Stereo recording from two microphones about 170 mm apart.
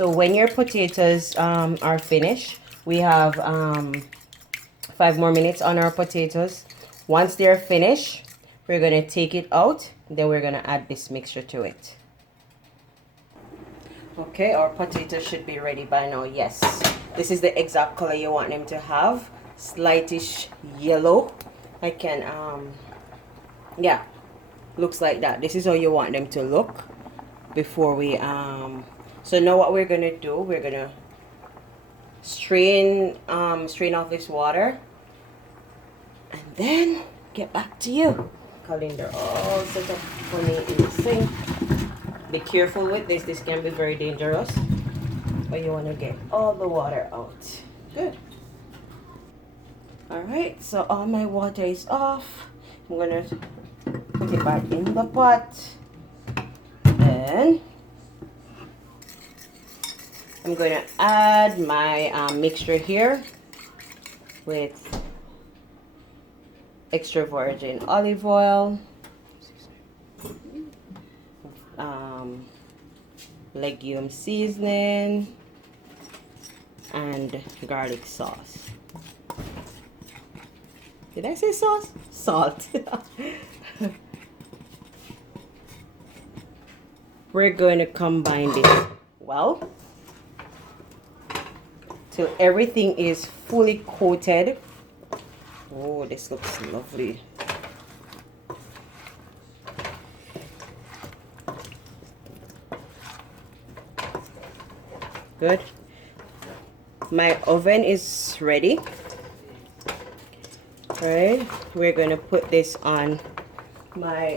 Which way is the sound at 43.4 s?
15° right (ahead or behind).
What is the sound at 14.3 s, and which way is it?
Speech, 50° right (ahead or behind).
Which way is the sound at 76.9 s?
40° right (ahead or behind).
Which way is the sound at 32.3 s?
35° right (ahead or behind).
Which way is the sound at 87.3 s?
30° right (ahead or behind).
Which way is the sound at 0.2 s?
25° right (ahead or behind).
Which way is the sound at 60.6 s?
25° right (ahead or behind).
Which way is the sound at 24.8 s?
40° right (ahead or behind).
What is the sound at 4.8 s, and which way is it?
Speech, 25° right (ahead or behind).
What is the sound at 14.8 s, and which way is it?
Speech, 30° right (ahead or behind).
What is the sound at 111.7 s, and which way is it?
Speech, 35° right (ahead or behind).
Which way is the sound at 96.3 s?
40° right (ahead or behind).